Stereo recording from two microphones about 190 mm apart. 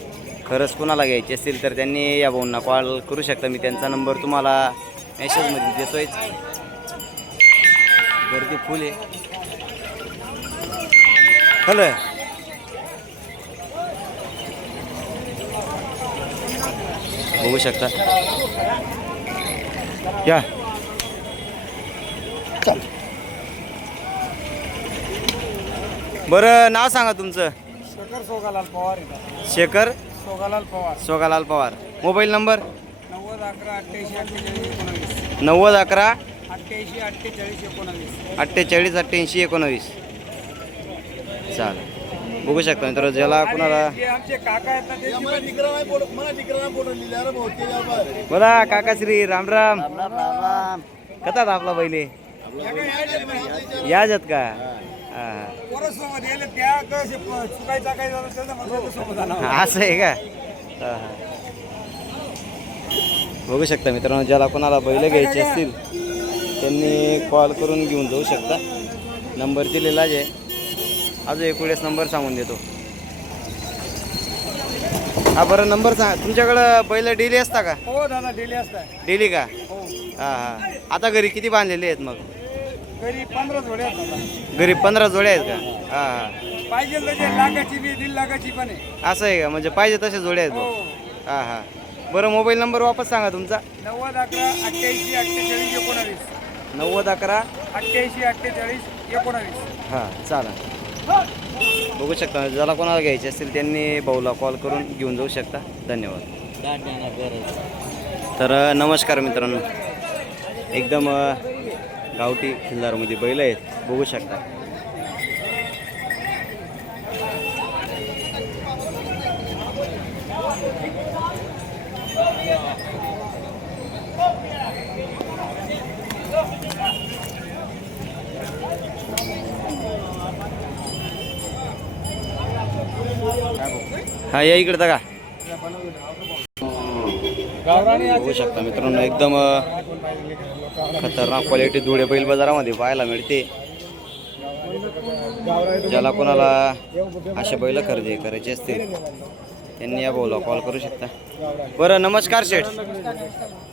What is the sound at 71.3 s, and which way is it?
Speech, 5° left (ahead or behind).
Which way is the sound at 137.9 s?
40° right (ahead or behind).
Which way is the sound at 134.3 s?
5° left (ahead or behind).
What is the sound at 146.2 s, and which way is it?
Speech, 10° right (ahead or behind).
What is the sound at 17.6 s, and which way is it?
Speech, 5° left (ahead or behind).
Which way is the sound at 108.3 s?
Centre (ahead or behind).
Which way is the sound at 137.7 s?
30° right (ahead or behind).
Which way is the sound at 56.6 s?
10° left (ahead or behind).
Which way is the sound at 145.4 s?
45° right (ahead or behind).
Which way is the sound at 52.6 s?
60° left (ahead or behind).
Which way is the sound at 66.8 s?
40° left (ahead or behind).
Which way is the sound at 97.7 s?
5° left (ahead or behind).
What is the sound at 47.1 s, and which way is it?
A man's voice, 25° left (ahead or behind).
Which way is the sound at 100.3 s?
10° right (ahead or behind).